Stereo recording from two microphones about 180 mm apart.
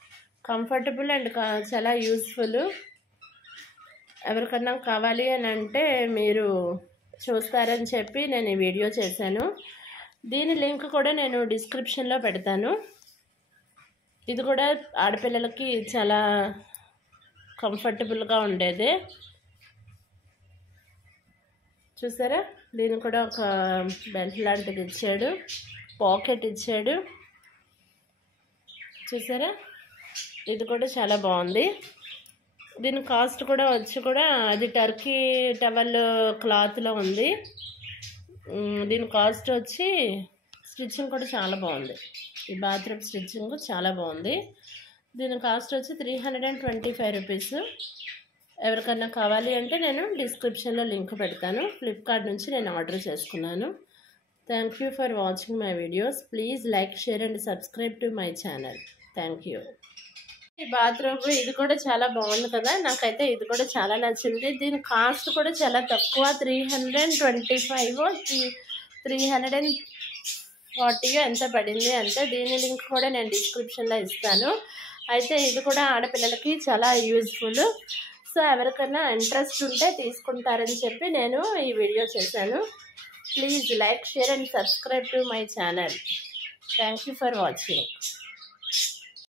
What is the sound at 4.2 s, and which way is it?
A woman's voice, 15° left (ahead or behind).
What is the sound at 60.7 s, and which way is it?
A woman's voice, 5° left (ahead or behind).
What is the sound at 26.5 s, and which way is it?
Speech, 15° left (ahead or behind).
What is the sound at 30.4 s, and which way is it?
Speech, 25° left (ahead or behind).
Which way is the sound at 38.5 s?
10° left (ahead or behind).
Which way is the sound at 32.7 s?
10° left (ahead or behind).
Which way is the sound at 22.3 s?
15° left (ahead or behind).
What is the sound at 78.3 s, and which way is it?
A woman's voice, 15° right (ahead or behind).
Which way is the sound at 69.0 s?
Centre (ahead or behind).